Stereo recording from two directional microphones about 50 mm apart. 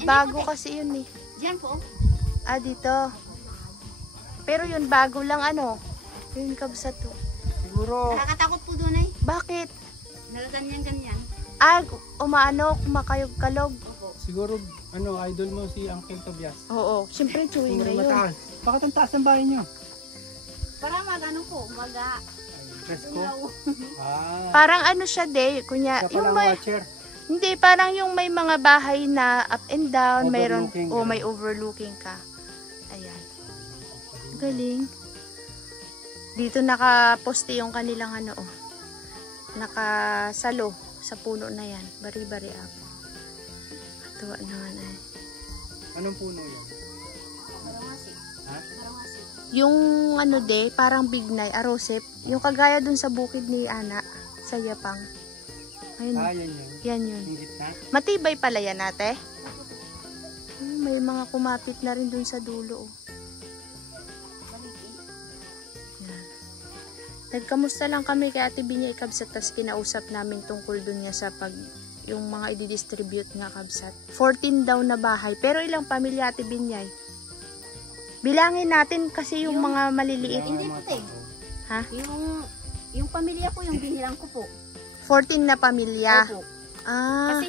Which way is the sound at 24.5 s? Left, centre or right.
Centre.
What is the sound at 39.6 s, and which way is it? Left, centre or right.
Speech, left.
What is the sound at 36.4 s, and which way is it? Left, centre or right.
Speech, left.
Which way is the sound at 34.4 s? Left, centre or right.
Centre.